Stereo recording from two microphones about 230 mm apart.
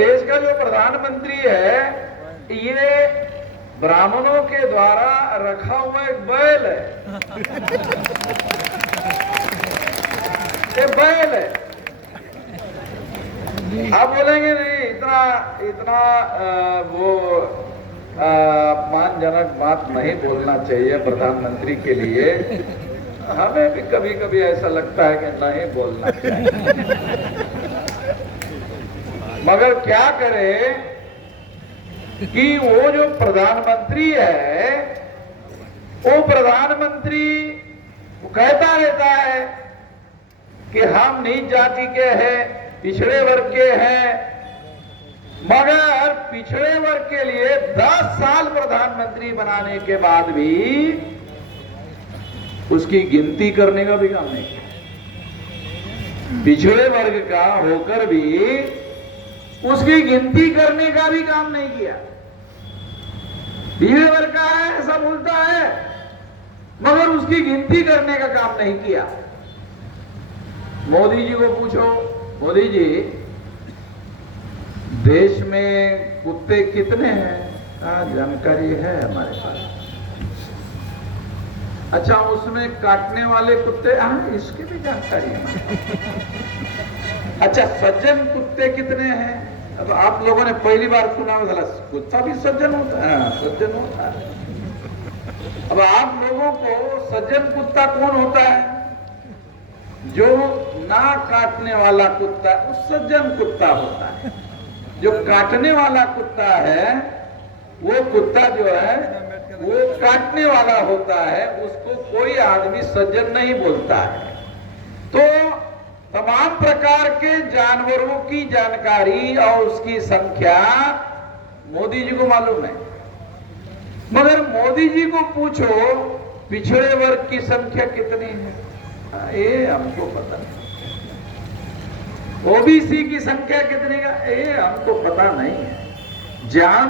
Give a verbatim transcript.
देश का जो प्रधानमंत्री है ये ब्राह्मणों के द्वारा रखा हुआ एक बैल है। ये बैल है। आप बोलेंगे नहीं इतना इतना आ, वो अपमानजनक बात नहीं बोलना चाहिए प्रधानमंत्री के लिए। हमें भी कभी कभी ऐसा लगता है कि नहीं बोलना चाहिए, मगर क्या करें कि वो जो प्रधानमंत्री है वो प्रधानमंत्री वो कहता रहता है कि हम नीच जाति के हैं, पिछड़े वर्ग के हैं, मगर पिछड़े वर्ग के लिए दस साल प्रधानमंत्री बनाने के बाद भी उसकी गिनती करने का भी काम नहीं। पिछड़े वर्ग का होकर भी उसकी गिनती करने का भी काम नहीं किया। पिछड़े वर्ग का है ऐसा बोलता है मगर उसकी गिनती करने का काम नहीं किया। मोदी जी को पूछो, मोदी जी देश में कुत्ते कितने हैं? हाँ जानकारी है हमारे पास। अच्छा उसमें काटने वाले कुत्ते? हाँ इसकी भी जानकारी है। अच्छा सज्जन कुत्ते कितने हैं? अब आप लोगों ने पहली बार सुना होगा कुत्ता भी सज्जन होता है। हाँ सज्जन होता है। अब आप लोगों को सज्जन कुत्ता कौन होता है? जो ना काटने वाला कुत्ता वो सज्जन कुत्ता होता है। जो काटने वाला कुत्ता है वो कुत्ता जो है वो काटने वाला होता है, उसको कोई आदमी सज्जन नहीं बोलता है। तो तमाम प्रकार के जानवरों की जानकारी और उसकी संख्या मोदी जी को मालूम है, मगर मोदी जी को पूछो पिछड़े वर्ग की संख्या कितनी है? ये हमको पता नहीं। ओबीसी की संख्या कितनी का? ये हमको पता नहीं है। जान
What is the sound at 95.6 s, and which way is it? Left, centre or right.
A man's voice, left.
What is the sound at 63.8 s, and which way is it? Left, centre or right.
A man's voice, left.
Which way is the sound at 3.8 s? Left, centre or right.
Left.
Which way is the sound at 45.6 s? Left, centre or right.
Left.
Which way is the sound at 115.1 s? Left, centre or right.
Left.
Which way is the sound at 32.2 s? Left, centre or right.
Left.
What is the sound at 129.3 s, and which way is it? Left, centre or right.
A man's voice, left.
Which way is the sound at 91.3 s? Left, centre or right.
Left.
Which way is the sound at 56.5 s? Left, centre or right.
Left.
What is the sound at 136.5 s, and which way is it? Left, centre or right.
Speech, left.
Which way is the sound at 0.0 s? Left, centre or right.
Left.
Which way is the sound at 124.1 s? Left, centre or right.
Left.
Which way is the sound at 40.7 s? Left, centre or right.
Left.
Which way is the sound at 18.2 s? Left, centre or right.
Left.